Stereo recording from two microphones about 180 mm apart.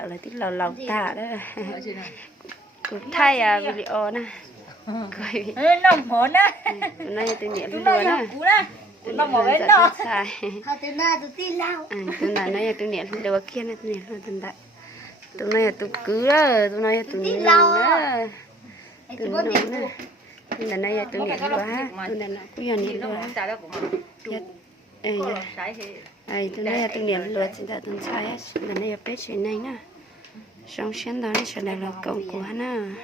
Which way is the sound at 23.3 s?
Centre (ahead or behind).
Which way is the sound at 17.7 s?
20° left (ahead or behind).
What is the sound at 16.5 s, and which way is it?
Speech, 15° left (ahead or behind).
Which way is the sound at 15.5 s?
15° left (ahead or behind).